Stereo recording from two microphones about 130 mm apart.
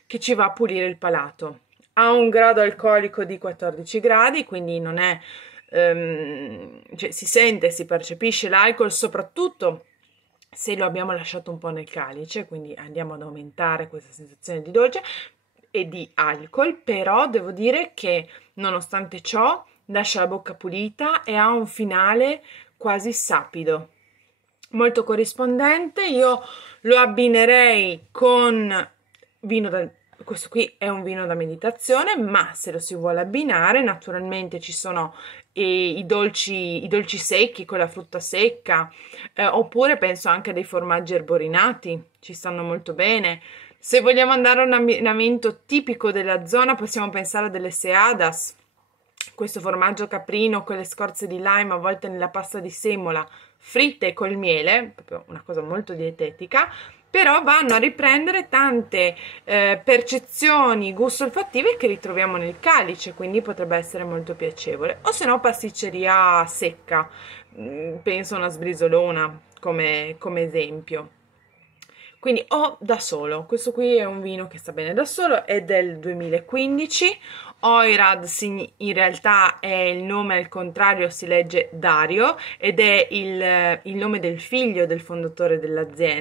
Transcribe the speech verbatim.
che ci va a pulire il palato. Ha un grado alcolico di quattordici gradi, quindi non è, um, cioè si sente, si percepisce l'alcol, soprattutto se lo abbiamo lasciato un po' nel calice, quindi andiamo ad aumentare questa sensazione di dolce e di alcol, però devo dire che nonostante ciò lascia la bocca pulita e ha un finale quasi sapido, molto corrispondente. Io lo abbinerei con vino da, questo qui è un vino da meditazione, ma se lo si vuole abbinare, naturalmente ci sono eh, i, dolci, i dolci secchi con la frutta secca, eh, oppure penso anche a dei formaggi erborinati, ci stanno molto bene. Se vogliamo andare a un abbinamento tipico della zona, possiamo pensare a delle seadas, questo formaggio caprino con le scorze di lime avvolte nella pasta di semola, fritte col miele, proprio una cosa molto dietetica, però vanno a riprendere tante eh, percezioni gusto-olfattive che ritroviamo nel calice, quindi potrebbe essere molto piacevole. O se no pasticceria secca, penso a una sbrisolona come, come esempio. Quindi o da solo, questo qui è un vino che sta bene da solo, è del duemilaquindici, Oirad in realtà è il nome al contrario, si legge Dario, ed è il, il nome del figlio del fondatore dell'azienda.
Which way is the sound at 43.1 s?
45° left (ahead or behind).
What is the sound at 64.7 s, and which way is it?
Speech, 45° left (ahead or behind).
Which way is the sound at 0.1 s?
45° left (ahead or behind).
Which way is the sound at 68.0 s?
50° left (ahead or behind).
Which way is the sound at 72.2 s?
45° left (ahead or behind).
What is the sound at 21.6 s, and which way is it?
Speech, 45° left (ahead or behind).